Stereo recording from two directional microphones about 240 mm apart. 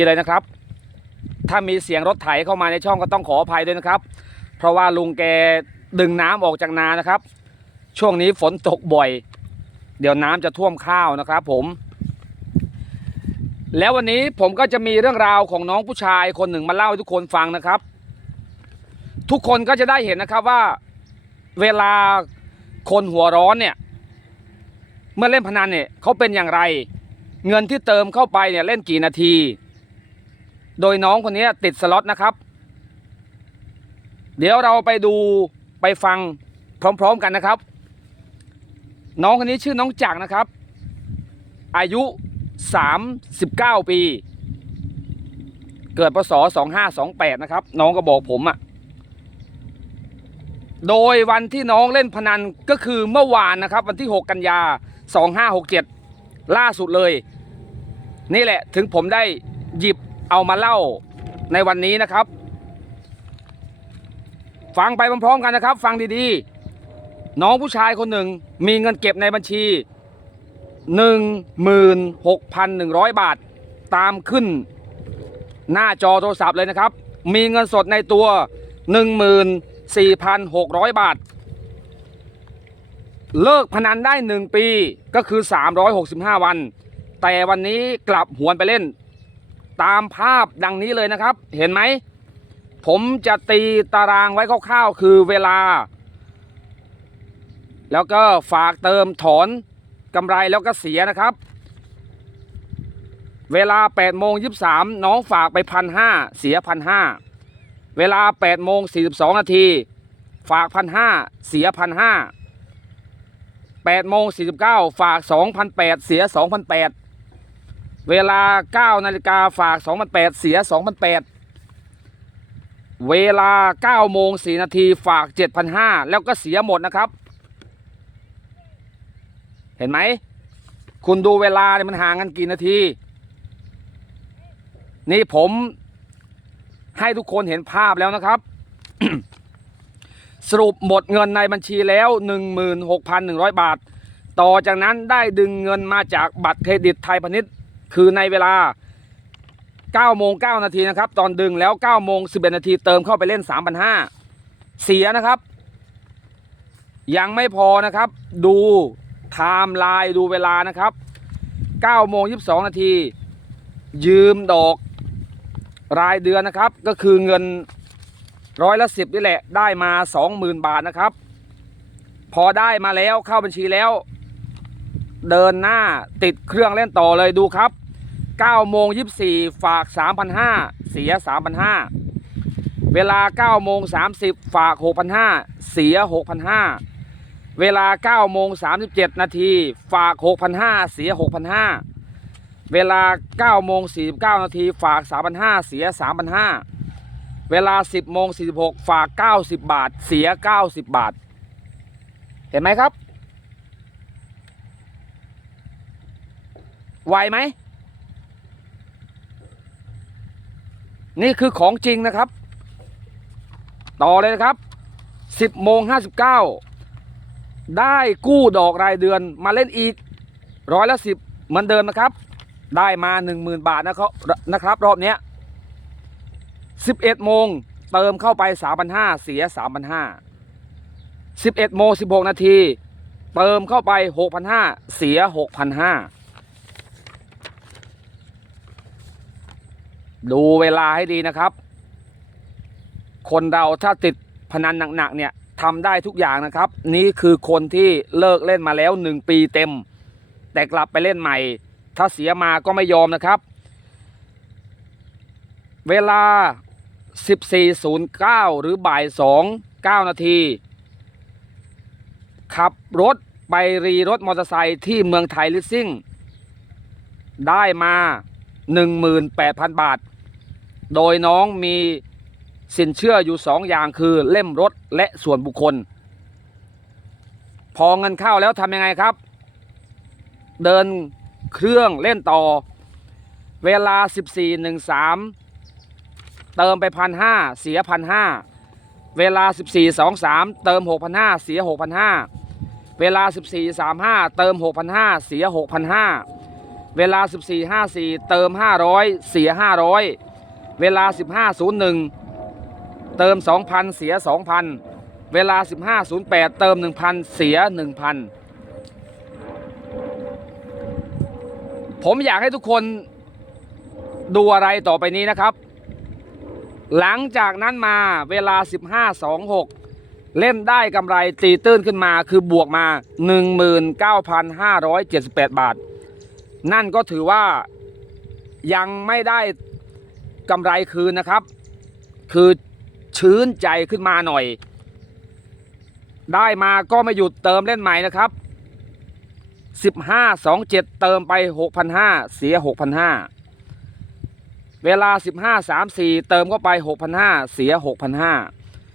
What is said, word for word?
เลยนะครับถ้ามีเสียงรถไถเข้ามาในช่องก็ต้องขออภัยด้วยนะครับเพราะว่าลุงแกดึงน้ำออกจากนานะครับช่วงนี้ฝนตกบ่อยเดี๋ยวน้ำจะท่วมข้าวนะครับผมแล้ววันนี้ผมก็จะมีเรื่องราวของน้องผู้ชายคนหนึ่งมาเล่าให้ทุกคนฟังนะครับทุกคนก็จะได้เห็นนะครับว่าเวลาคนหัวร้อนเนี่ยเมื่อเล่นพนันเนี่ยเขาเป็นอย่างไรเงินที่เติมเข้าไปเนี่ยเล่นกี่นาทีโดยน้องคนนี้ติดสล็อตนะครับเดี๋ยวเราไปดูไปฟังพร้อมๆกันนะครับน้องคนนี้ชื่อน้องจักรนะครับอายุสามสิบเก้าปีเกิดพศสองห้าสองแปดนะครับน้องก็บอกผมอ่ะโดยวันที่น้องเล่นพนันก็คือเมื่อวานนะครับวันที่หกกันยาสองห้าหกเจ็ดล่าสุดเลยนี่แหละถึงผมได้หยิบเอามาเล่าในวันนี้นะครับฟังไปพร้อมๆกันนะครับฟังดีๆน้องผู้ชายคนหนึ่งมีเงินเก็บในบัญชีหนึ่งหมื่นหกพันหนึ่งร้อยบาทตามขึ้นหน้าจอโทรศัพท์เลยนะครับมีเงินสดในตัวหนึ่งหมื่นสี่พันหกร้อยบาทเลิกพนันได้หนึ่งปีก็คือสามร้อยหกสิบห้าวันแต่วันนี้กลับหวนไปเล่นตามภาพดังนี้เลยนะครับเห็นไหมผมจะตีตารางไว้คร่าวๆคือเวลาแล้วก็ฝากเติมถอนกำไรแล้วก็เสียนะครับเวลาแปดโมงยี่สิบสามน้องฝากไปพันห้าเสียพันห้าเวลาแปดโมงสี่สิบสองนาทีฝากพันห้าเสียพันห้าแปดโมงสี่สิบเก้าฝากสองพันแปดเสียสองพันแปดเวลาเก้านาฬิกาฝากสองพันแปดเสียสองพันแปดเวลาเก้าโมงสี่นาทีฝากเจ็ดพันห้าแล้วก็เสียหมดนะครับเห็นไหมคุณดูเวลาเนี่ยมันห่างกันกี่นาทีนี่ผมให้ทุกคนเห็นภาพแล้วนะครับ สรุปหมดเงินในบัญชีแล้ว หนึ่งหมื่นหกพันหนึ่งร้อยบาทต่อจากนั้นได้ดึงเงินมาจากบัตรเครดิตไทยพาณิชย์คือในเวลาเก้าโมงเก้านาทีนะครับตอนดึงแล้วเก้าโมงสิบเอ็ดนาทีเติมเข้าไปเล่น สามพันห้าร้อย เสียนะครับยังไม่พอนะครับดูไทม์ไลน์ดูเวลานะครับเก้าโมงยี่สิบสองนาทียืมดอกรายเดือนนะครับก็คือเงินร้อยละสิบนี่แหละได้มา สองหมื่นบาทนะครับพอได้มาแล้วเข้าบัญชีแล้วเดินหน้าติดเครื่องเล่นต่อเลยดูครับเก้าโมงยี่สิบสี่ฝาก สามพันห้าร้อย เสีย สามพันห้าร้อย เวลาเก้าโมงสามสิบฝาก หกพันห้าร้อย เสีย หกพันห้าร้อย เวลาเก้าโมงสามสิบเจ็ดนาทีฝาก หกพันห้าร้อย เสีย หกพันห้าร้อย เวลา เก้าโมงสี่สิบเก้านาทีฝาก สามพันห้าร้อย เสีย สามพันห้าร้อย เวลา สิบโมงสี่สิบหกฝาก เก้าสิบบาทเสีย เก้าสิบบาทเห็นไหมครับไวไหมนี่คือของจริงนะครับต่อเลยนะครับ สิบโมงห้าสิบเก้าได้กู้ดอกรายเดือนมาเล่นอีกร้อยละสิบเหมือนเดิมนะครับได้มา หนึ่งหมื่น บาทนะครับนะครับรอบนี้สิบเอ็ดโมงเติมเข้าไป สามพันห้าร้อย เสีย สามพันห้าร้อย สิบเอ็ดโมงสิบหกนาทีเติมเข้าไป หกพันห้าร้อย เสีย หกพันห้าร้อย ดูเวลาให้ดีนะครับคนเราถ้าติดพนันหนักๆเนี่ยทำได้ทุกอย่างนะครับนี่คือคนที่เลิกเล่นมาแล้วหนึ่งปีเต็มแต่กลับไปเล่นใหม่ถ้าเสียมาก็ไม่ยอมนะครับเวลา สิบสี่ศูนย์เก้า หรือบ่ายสอง เก้านาทีขับรถไปรีรถมอเตอร์ไซค์ที่เมืองไทยลิสซิ่งได้มา หนึ่งหมื่นแปดพัน บาทโดยน้องมีสินเชื่ออยู่สองอย่างคือเล่มรถและส่วนบุคคลพอเงินเข้าแล้วทำยังไงครับเดินเครื่องเล่นต่อเวลา สิบสี่สิบสามเติมไป หนึ่งพันห้าร้อย เสีย หนึ่งพันห้าร้อย เวลา สิบสี่ยี่สิบสาม เติม หกพันห้าร้อย เสีย หกพันห้าร้อย เวลา สิบสี่สามสิบห้า เติม หกพันห้าร้อย เสีย หกพันห้าร้อย เวลา สิบสี่ห้าสิบสี่ เติม ห้าร้อย เสีย ห้าร้อย เวลา สิบห้าศูนย์หนึ่ง เติม สองพัน เสีย สองพัน เวลา สิบห้าศูนย์แปด เติม หนึ่งพัน เสีย หนึ่งพัน ผมอยากให้ทุกคนดูอะไรต่อไปนี้นะครับหลังจากนั้นมาเวลา สิบห้าสองหก เล่นได้กำไรตีตื้นขึ้นมาคือบวกมา หนึ่งหมื่นเก้าพันห้าร้อยเจ็ดสิบแปด บาทนั่นก็ถือว่ายังไม่ได้กำไรคืนนะครับคือชื้นใจขึ้นมาหน่อยได้มาก็ไม่หยุดเติมเล่นใหม่นะครับสิบห้าสองเจ็ดเติมไป หกพันห้าร้อย เสีย หกพันห้าร้อย เวลา สิบห้าสามสิบสี่ เติมเข้าไป หกพันห้าร้อย เสีย หกพันห้าร้อย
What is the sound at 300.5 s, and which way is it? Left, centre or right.
Vehicle, centre.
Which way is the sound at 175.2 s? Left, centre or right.
Centre.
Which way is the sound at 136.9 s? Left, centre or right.
Centre.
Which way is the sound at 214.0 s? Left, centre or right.
Centre.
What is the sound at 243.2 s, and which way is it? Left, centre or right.
Speech, centre.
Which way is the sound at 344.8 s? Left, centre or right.
Centre.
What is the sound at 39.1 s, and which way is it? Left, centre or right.
Speech, centre.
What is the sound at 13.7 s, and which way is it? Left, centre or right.
Speech, centre.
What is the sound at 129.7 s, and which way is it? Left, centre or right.
Speech, centre.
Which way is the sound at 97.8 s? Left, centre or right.
Centre.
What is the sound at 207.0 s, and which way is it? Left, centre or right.
Speech, centre.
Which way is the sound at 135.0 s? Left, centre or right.
Centre.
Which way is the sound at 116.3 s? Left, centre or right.
Centre.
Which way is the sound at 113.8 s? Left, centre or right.
Centre.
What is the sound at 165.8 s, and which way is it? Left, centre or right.
Speech, centre.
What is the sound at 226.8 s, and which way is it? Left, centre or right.
Speech, centre.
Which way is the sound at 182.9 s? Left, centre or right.
Centre.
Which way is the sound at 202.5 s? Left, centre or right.
Centre.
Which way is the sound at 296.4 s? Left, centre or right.
Centre.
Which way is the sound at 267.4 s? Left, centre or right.
Centre.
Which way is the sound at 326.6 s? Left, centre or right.
Centre.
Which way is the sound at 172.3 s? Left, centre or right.
Centre.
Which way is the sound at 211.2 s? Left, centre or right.
Centre.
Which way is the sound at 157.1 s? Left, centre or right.
Centre.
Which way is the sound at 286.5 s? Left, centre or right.
Centre.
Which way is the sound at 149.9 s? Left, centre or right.
Centre.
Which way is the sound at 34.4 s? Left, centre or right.
Centre.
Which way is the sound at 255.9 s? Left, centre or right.
Centre.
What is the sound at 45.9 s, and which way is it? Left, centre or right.
Speech, centre.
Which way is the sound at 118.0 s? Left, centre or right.
Centre.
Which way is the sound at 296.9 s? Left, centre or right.
Centre.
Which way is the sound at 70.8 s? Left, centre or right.
Centre.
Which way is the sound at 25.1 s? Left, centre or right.
Centre.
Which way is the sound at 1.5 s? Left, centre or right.
Centre.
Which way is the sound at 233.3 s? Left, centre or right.
Centre.